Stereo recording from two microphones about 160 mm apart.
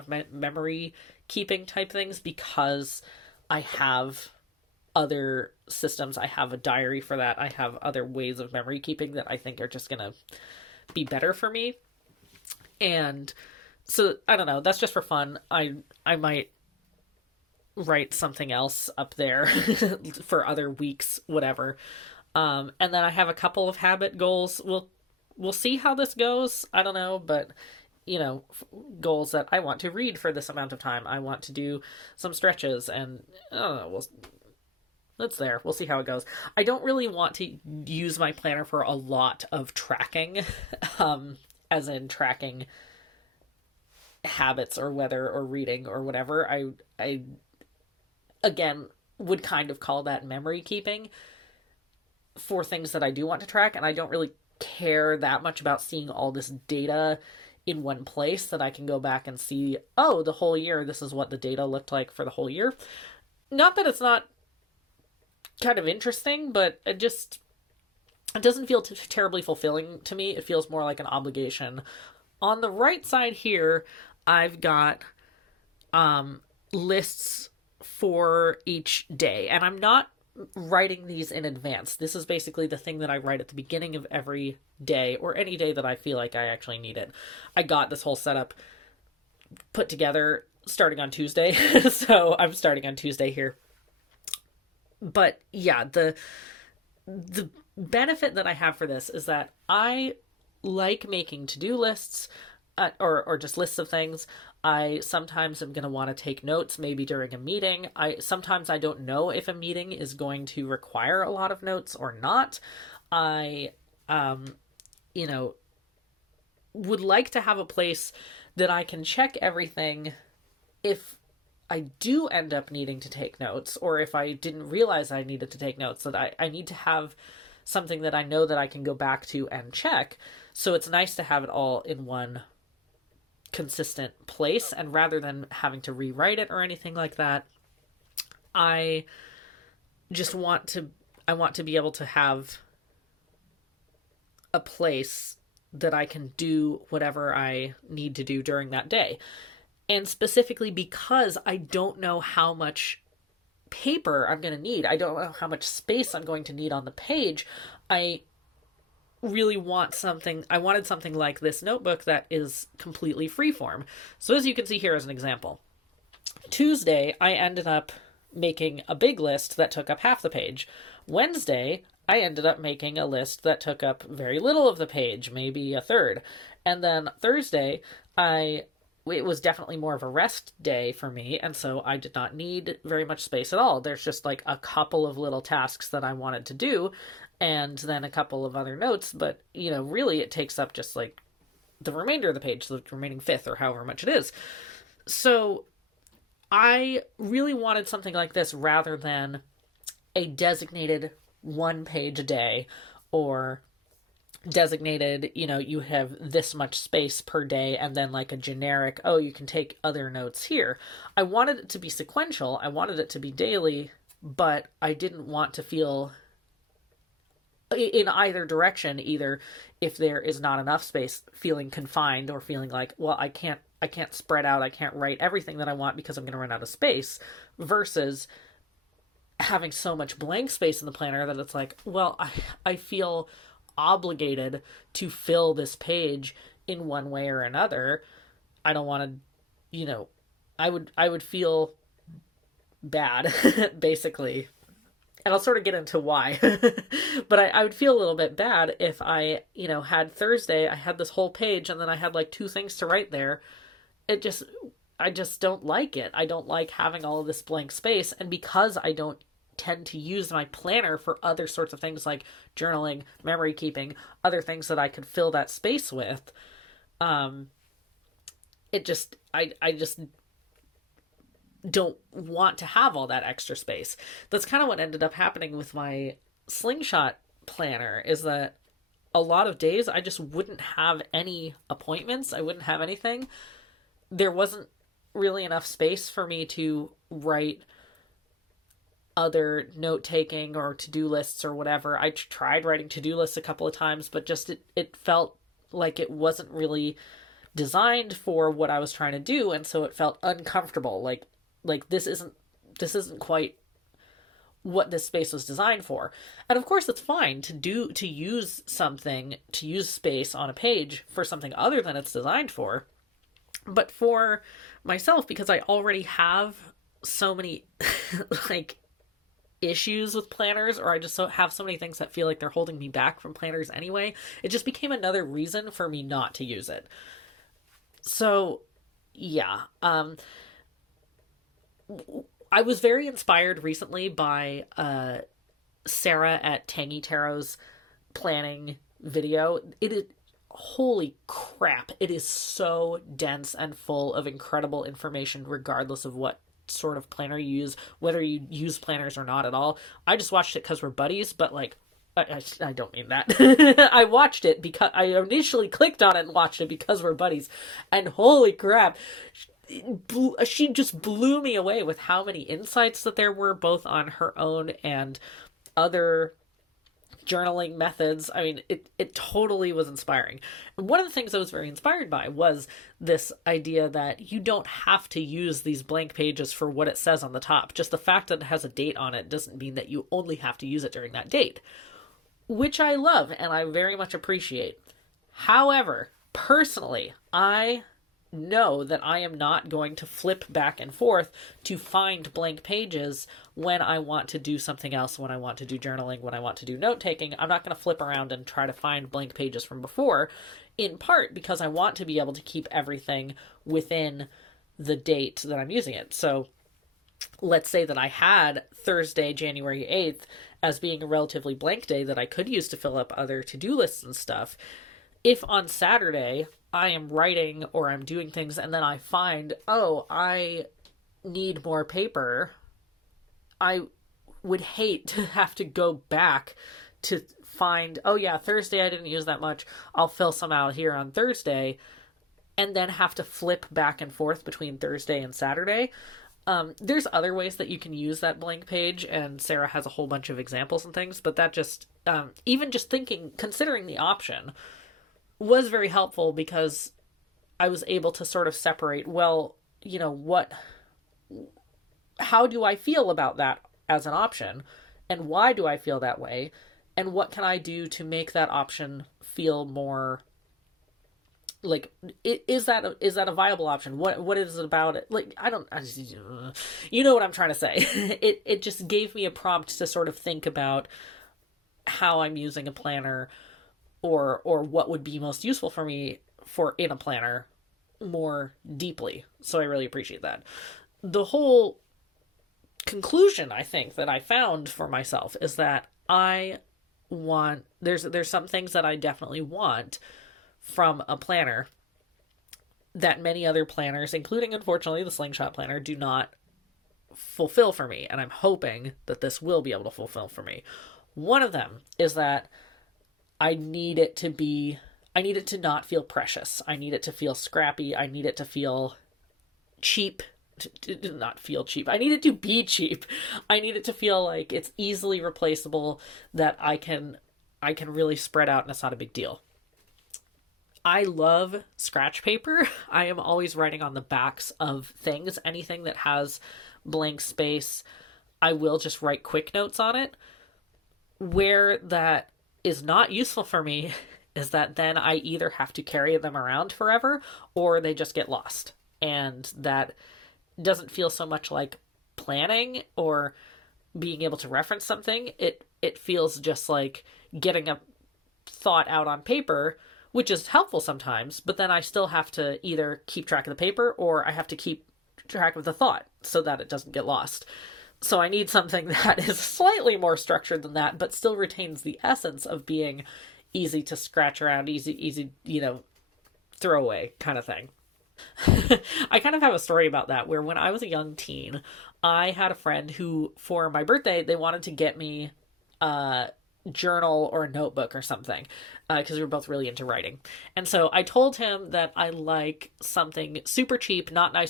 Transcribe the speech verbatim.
me- memory keeping type things because I have other systems. I have a diary for that. I have other ways of memory keeping that I think are just going to be better for me. And so, I don't know, that's just for fun. I I might write something else up there for other weeks, whatever. Um, and then I have a couple of habit goals. We'll, we'll see how this goes. I don't know, but you know, goals that I want to read for this amount of time. I want to do some stretches, and I don't know, we'll, it's there. We'll see how it goes. I don't really want to use my planner for a lot of tracking, um, as in tracking habits or weather or reading or whatever. I, I, again, would kind of call that memory keeping for things that I do want to track, and I don't really care that much about seeing all this data in one place that I can go back and see, oh, the whole year, this is what the data looked like for the whole year. Not that it's not kind of interesting, but it just, it doesn't feel t- terribly fulfilling to me. It feels more like an obligation. On the right side here, I've got um, lists for each day, and I'm not writing these in advance. This is basically the thing that I write at the beginning of every day, or any day that I feel like I actually need it. I got this whole setup put together starting on Tuesday, so I'm starting on Tuesday here. But yeah, the the benefit that I have for this is that I like making to-do lists, uh, or or just lists of things. I sometimes am going to want to take notes, maybe during a meeting. I sometimes I don't know if a meeting is going to require a lot of notes or not. I, um, you know, would like to have a place that I can check everything if I do end up needing to take notes, or if I didn't realize I needed to take notes, that I, I need to have something that I know that I can go back to and check. So it's nice to have it all in one consistent place, and rather than having to rewrite it or anything like that, I just want to I want to be able to have a place that I can do whatever I need to do during that day. And specifically because I don't know how much paper I'm going to need. I don't know how much space I'm going to need on the page. I really want something, I wanted something like this notebook that is completely freeform. So as you can see here as an example, Tuesday, I ended up making a big list that took up half the page. Wednesday, I ended up making a list that took up very little of the page, maybe a third. And then Thursday, I it was definitely more of a rest day for me, and so I did not need very much space at all. There's just like a couple of little tasks that I wanted to do, and then a couple of other notes, but, you know, really it takes up just like the remainder of the page, the remaining fifth or however much it is. So I really wanted something like this rather than a designated one page a day, or designated, you know, you have this much space per day, and then like a generic, oh, you can take other notes here. I wanted it to be sequential. I wanted it to be daily, but I didn't want to feel in either direction, either if there is not enough space, feeling confined, or feeling like, well, I can't, I can't spread out. I can't write everything that I want because I'm going to run out of space, versus having so much blank space in the planner that it's like, well, I, I feel obligated to fill this page in one way or another. I don't want to, you know, I would, I would feel bad, basically. And I'll sort of get into why, but I, I would feel a little bit bad if I, you know, had Thursday, I had this whole page and then I had like two things to write there. It just, I just don't like it. I don't like having all of this blank space. And because I don't tend to use my planner for other sorts of things like journaling, memory keeping, other things that I could fill that space with, um, it just, I, I just don't want to have all that extra space. That's kind of what ended up happening with my Slingshot planner, is that a lot of days I just wouldn't have any appointments. I wouldn't have anything. There wasn't really enough space for me to write other note-taking or to-do lists or whatever. I tried writing to-do lists a couple of times, but just it, it felt like it wasn't really designed for what I was trying to do, and so it felt uncomfortable. Like, like this isn't, this isn't quite what this space was designed for. And of course, it's fine to do, to use something, to use space on a page for something other than it's designed for. But for myself, because I already have so many like issues with planners, or I just so have so many things that feel like they're holding me back from planners anyway, it just became another reason for me not to use it. So yeah, um, I was very inspired recently by uh, Sarah at Tangy Tarot's planning video. It is, holy crap, it is so dense and full of incredible information regardless of what sort of planner you use, whether you use planners or not at all. I just watched it because we're buddies, but like, I, I, I don't mean that. I watched it because I initially clicked on it and watched it because we're buddies, and holy crap, Blew, she just blew me away with how many insights that there were, both on her own and other journaling methods. I mean, it, it totally was inspiring. And one of the things I was very inspired by was this idea that you don't have to use these blank pages for what it says on the top. Just the fact that it has a date on it doesn't mean that you only have to use it during that date, which I love and I very much appreciate. However, personally, I know that I am not going to flip back and forth to find blank pages when I want to do something else, when I want to do journaling, when I want to do note-taking. I'm not going to flip around and try to find blank pages from before, in part because I want to be able to keep everything within the date that I'm using it. So let's say that I had Thursday, January eighth as being a relatively blank day that I could use to fill up other to-do lists and stuff. If on Saturday I am writing or I'm doing things and then I find, oh, I need more paper, I would hate to have to go back to find, oh yeah, Thursday I didn't use that much, I'll fill some out here on Thursday, and then have to flip back and forth between Thursday and Saturday. Um, there's other ways that you can use that blank page, and Sarah has a whole bunch of examples and things, but that just, um, even just thinking, considering the option was very helpful, because I was able to sort of separate, well, you know, what, how do I feel about that as an option, and why do I feel that way, and what can I do to make that option feel more like, is that a, is that a viable option? What what is it about it? Like, I don't, I just, you know what I'm trying to say. it it just gave me a prompt to sort of think about how I'm using a planner, or or what would be most useful for me for in a planner more deeply. So I really appreciate that. The whole conclusion, I think, that I found for myself is that I want, there's there's some things that I definitely want from a planner that many other planners, including, unfortunately, the Slingshot planner, do not fulfill for me. And I'm hoping that this will be able to fulfill for me. One of them is that I need it to be, I need it to not feel precious. I need it to feel scrappy. I need it to feel cheap. To, to not feel cheap. I need it to be cheap. I need it to feel like it's easily replaceable, that I can, I can really spread out and it's not a big deal. I love scratch paper. I am always writing on the backs of things. Anything that has blank space, I will just write quick notes on it. Where that is not useful for me is that then I either have to carry them around forever or they just get lost. And that doesn't feel so much like planning or being able to reference something. It it feels just like getting a thought out on paper, which is helpful sometimes, but then I still have to either keep track of the paper or I have to keep track of the thought so that it doesn't get lost. So I need something that is slightly more structured than that, but still retains the essence of being easy to scratch around, easy, easy, you know, throw away kind of thing. I kind of have a story about that, where when I was a young teen, I had a friend who, for my birthday, they wanted to get me a journal or a notebook or something, because uh, we were both really into writing. And so I told him that I like something super cheap, not nice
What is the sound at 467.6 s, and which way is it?
Speech, 35° left (ahead or behind).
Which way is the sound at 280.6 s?
35° left (ahead or behind).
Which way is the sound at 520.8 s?
55° left (ahead or behind).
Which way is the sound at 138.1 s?
55° left (ahead or behind).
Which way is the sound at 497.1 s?
55° left (ahead or behind).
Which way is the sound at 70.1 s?
30° left (ahead or behind).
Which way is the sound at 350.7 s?
40° left (ahead or behind).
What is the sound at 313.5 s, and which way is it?
Speech, 65° left (ahead or behind).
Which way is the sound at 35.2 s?
30° left (ahead or behind).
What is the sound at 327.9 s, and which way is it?
Speech, 30° left (ahead or behind).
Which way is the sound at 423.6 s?
25° left (ahead or behind).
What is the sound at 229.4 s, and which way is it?
Speech, 30° left (ahead or behind).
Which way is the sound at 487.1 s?
65° left (ahead or behind).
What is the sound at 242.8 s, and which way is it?
Speech, 25° left (ahead or behind).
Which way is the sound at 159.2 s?
40° left (ahead or behind).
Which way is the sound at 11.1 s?
50° left (ahead or behind).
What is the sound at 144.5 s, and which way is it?
Speech, 60° left (ahead or behind).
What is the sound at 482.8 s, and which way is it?
Speech, 60° left (ahead or behind).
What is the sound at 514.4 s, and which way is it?
Speech, 25° left (ahead or behind).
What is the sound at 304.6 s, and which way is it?
Speech, 30° left (ahead or behind).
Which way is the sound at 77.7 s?
90° left.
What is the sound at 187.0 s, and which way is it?
Speech, 20° left (ahead or behind).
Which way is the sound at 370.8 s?
30° left (ahead or behind).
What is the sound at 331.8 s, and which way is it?
Speech, 35° left (ahead or behind).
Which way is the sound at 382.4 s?
30° left (ahead or behind).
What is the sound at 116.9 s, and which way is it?
Speech, 65° left (ahead or behind).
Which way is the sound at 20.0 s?
45° left (ahead or behind).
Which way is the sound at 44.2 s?
30° left (ahead or behind).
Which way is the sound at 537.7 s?
30° left (ahead or behind).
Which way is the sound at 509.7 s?
50° left (ahead or behind).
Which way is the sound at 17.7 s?
65° left (ahead or behind).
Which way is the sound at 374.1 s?
50° left (ahead or behind).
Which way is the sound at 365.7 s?
25° left (ahead or behind).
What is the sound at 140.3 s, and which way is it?
Speech, 60° left (ahead or behind).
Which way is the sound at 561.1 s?
25° left (ahead or behind).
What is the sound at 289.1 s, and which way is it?
Speech, 30° left (ahead or behind).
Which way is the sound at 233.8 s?
35° left (ahead or behind).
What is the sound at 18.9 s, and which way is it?
Speech, 25° left (ahead or behind).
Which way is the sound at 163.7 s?
50° left (ahead or behind).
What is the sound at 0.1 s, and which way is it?
Speech, 45° left (ahead or behind).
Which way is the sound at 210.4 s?
25° left (ahead or behind).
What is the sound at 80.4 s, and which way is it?
Speech, 20° left (ahead or behind).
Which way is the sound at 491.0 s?
55° left (ahead or behind).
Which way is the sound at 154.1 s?
30° left (ahead or behind).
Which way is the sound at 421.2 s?
25° left (ahead or behind).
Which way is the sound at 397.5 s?
35° left (ahead or behind).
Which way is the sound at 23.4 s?
50° left (ahead or behind).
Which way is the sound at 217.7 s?
30° left (ahead or behind).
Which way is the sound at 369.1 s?
55° left (ahead or behind).